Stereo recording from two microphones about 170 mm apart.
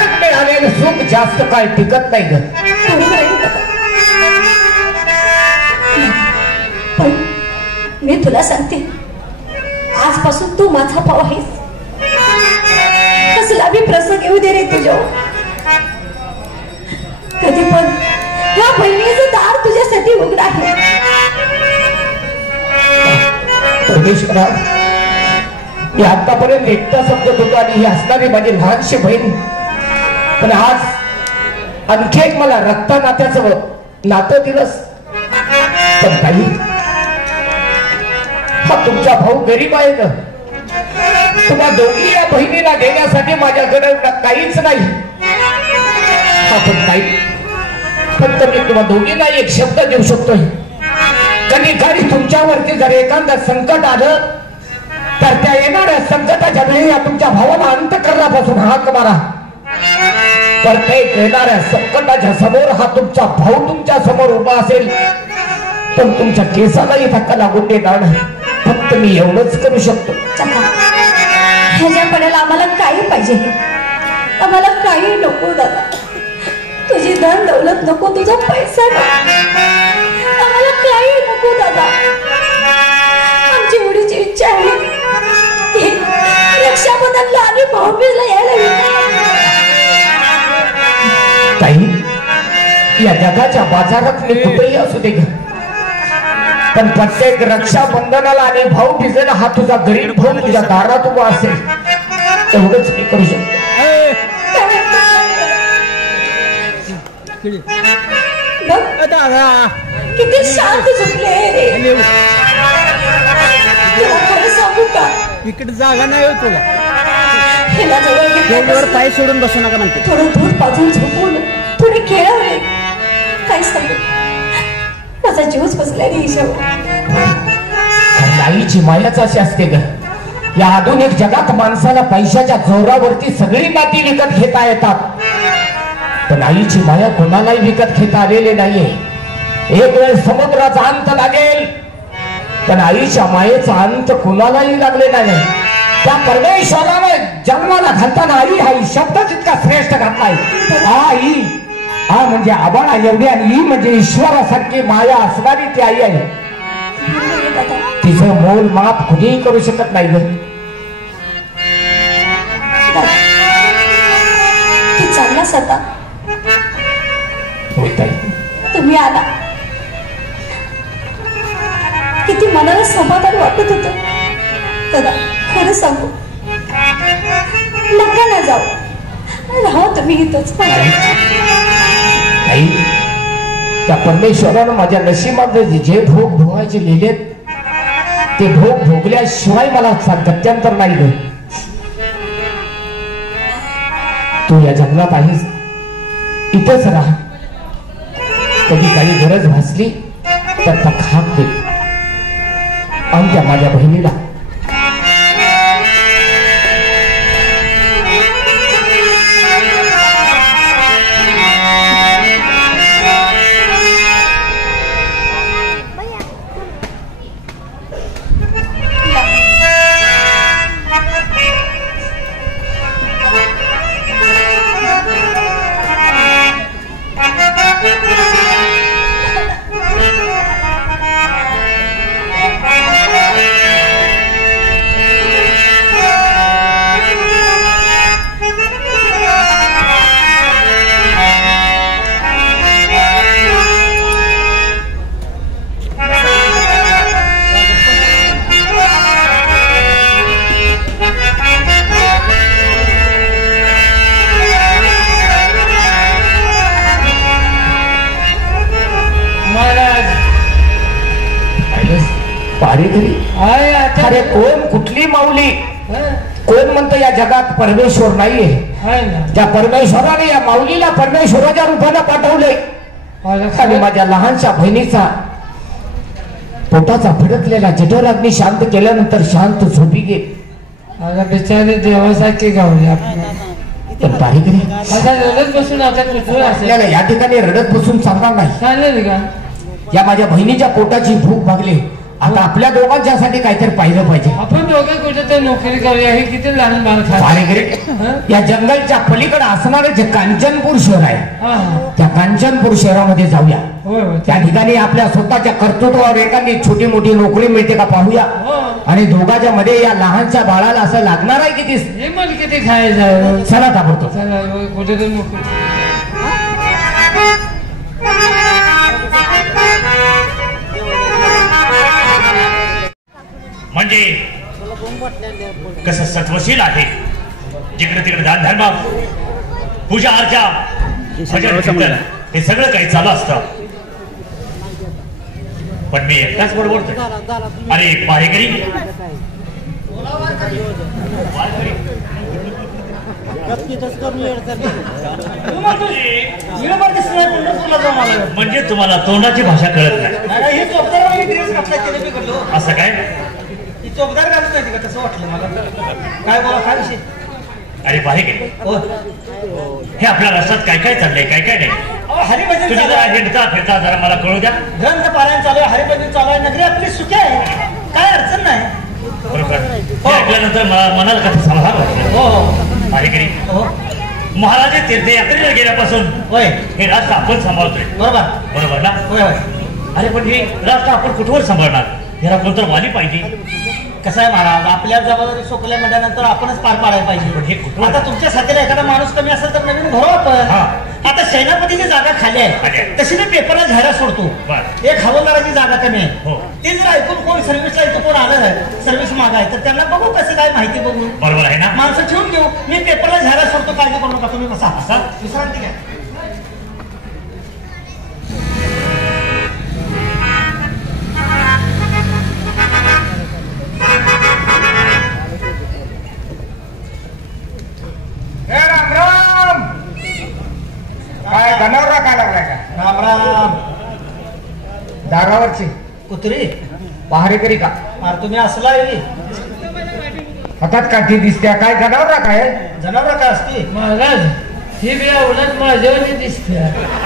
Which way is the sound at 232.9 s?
35° right (ahead or behind).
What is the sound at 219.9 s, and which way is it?
Music, 35° right (ahead or behind).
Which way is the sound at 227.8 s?
40° right (ahead or behind).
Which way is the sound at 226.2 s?
40° right (ahead or behind).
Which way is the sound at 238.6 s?
40° right (ahead or behind).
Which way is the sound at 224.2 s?
40° right (ahead or behind).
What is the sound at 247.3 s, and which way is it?
Music, 40° right (ahead or behind).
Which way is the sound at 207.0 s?
35° right (ahead or behind).